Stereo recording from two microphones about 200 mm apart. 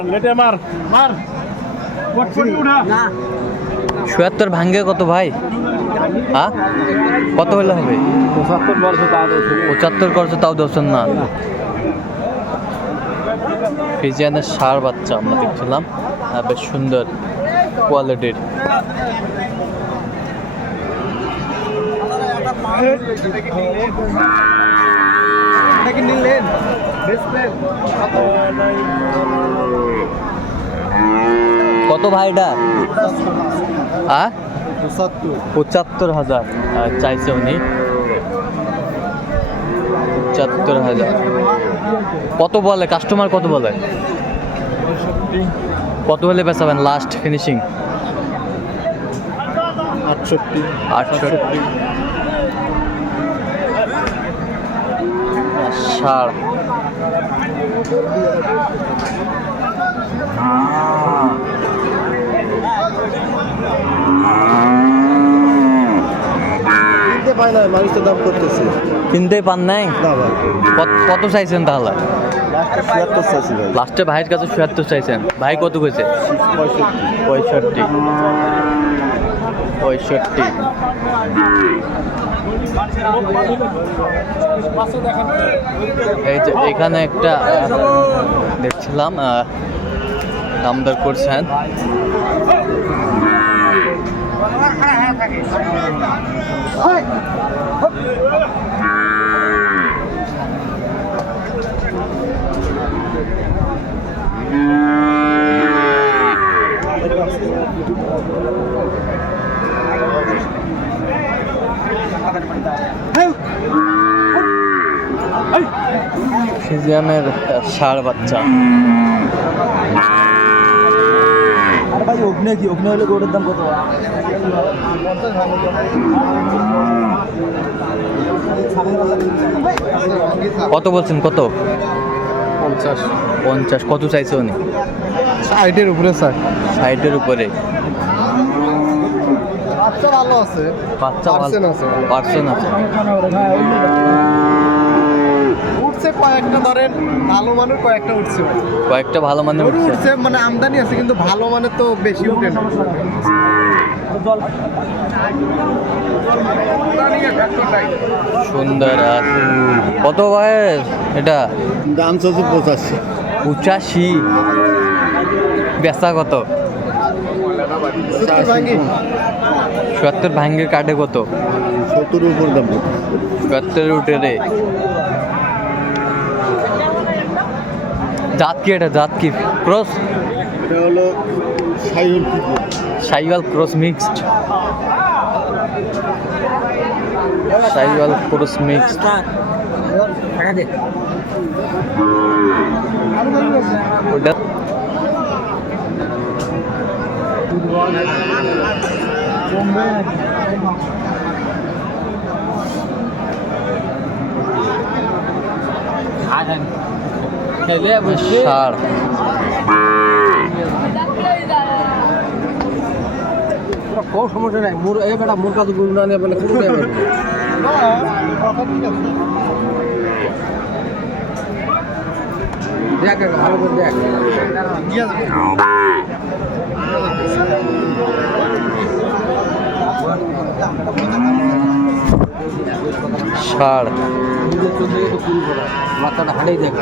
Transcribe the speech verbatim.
লেটে মার মার না সত্তর ভাঙ্গে কত ভাই? হ্যাঁ কত হলে হবে? পঁচাত্তর করছে তাও পঁচাত্তর করছে তাও দর্শন না। ফ্রিজিয়ানের ষাঁড় বাচ্চা আমরা দেখছিলাম, বেশ সুন্দর কোয়ালিটির। কত ভাইটা? পঁচাত্তর হাজার চাইছে উনি, পঁচাত্তর হাজার। কত বলে কাস্টমার? কত বলে? কত হলে বেচাবেন লাস্ট ফিনিশিং? আটষট্টি আটষট্টি ষাড়। কিনতে পান নাই? কত চাইছেন তাহলে? লাস্টে ভাইয়ের কাছে চুয়াত্তর চাইছেন। ভাই কত কইছে? পঁয়ষট্টি পঁয়ষট্টি এই যে এখানে একটা দেখছিলাম দামদার করছেন। ফ্রিজিয়ানের ষাঁড় বাচ্চা। আর ভাই অগ্নে কি অগ্নে হলে গোড়ের দাম কত? কত বলছেন? কত? পঞ্চাশ পঞ্চাশ কত চাইছে উনি? ষাটের উপরে স্যার, ষাটের উপরে। বাচ্চা ভালো আছে, বাচ্চা পার্সেন্ট আছে, পার্সেন্ট আছে। উঠছে কয়েকটা, ধরেন ভালো মানের কয়েকটা উঠছে, কয়েকটা ভালো মানের উঠছে, মানে আমদানি আছে কিন্তু ভালো মানের তো বেশি উঠে না। সুন্দর। কত ভাইয়ের এটা দাম? চলছে পঁচাশি পঁচাশি বেচা কত? সত্তর ভাঙ্গের কাটে কত? সত্তর উপর দাম, সত্তর উঠে রে। জাত কি এটা? জাত কি? ক্রস? এটা হলো Sahiwal cross mixed, Sahiwal cross mixed. ওটা ষাঁড়। কোন সমস্যা নাই, মোর এই বেটা মোর কাছে গুণ না বলে কোনো নাই। দেখ ভালো করে দেখ। ষাঁড় মাথাটা হাঁটাই দেখ।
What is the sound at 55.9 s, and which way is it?
Speech, 5° right (ahead or behind).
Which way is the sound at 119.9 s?
40° right (ahead or behind).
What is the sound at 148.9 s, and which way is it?
Speech, centre (ahead or behind).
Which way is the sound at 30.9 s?
55° right (ahead or behind).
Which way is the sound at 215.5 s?
45° right (ahead or behind).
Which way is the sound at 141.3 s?
50° left (ahead or behind).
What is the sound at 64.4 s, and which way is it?
Moo, 55° right (ahead or behind).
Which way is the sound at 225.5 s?
15° right (ahead or behind).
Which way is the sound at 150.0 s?
60° left (ahead or behind).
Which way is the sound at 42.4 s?
5° left (ahead or behind).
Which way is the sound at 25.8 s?
60° left (ahead or behind).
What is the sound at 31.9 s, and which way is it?
Speech, 25° left (ahead or behind).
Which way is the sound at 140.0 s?
55° left (ahead or behind).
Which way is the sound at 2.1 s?
40° left (ahead or behind).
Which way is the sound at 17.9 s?
Centre (ahead or behind).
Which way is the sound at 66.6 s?
55° right (ahead or behind).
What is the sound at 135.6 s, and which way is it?
Speech, 45° right (ahead or behind).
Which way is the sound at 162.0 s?
40° right (ahead or behind).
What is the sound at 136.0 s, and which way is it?
Speech, 25° right (ahead or behind).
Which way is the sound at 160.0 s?
10° right (ahead or behind).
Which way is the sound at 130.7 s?
Centre (ahead or behind).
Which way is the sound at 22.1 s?
10° left (ahead or behind).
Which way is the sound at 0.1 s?
45° left (ahead or behind).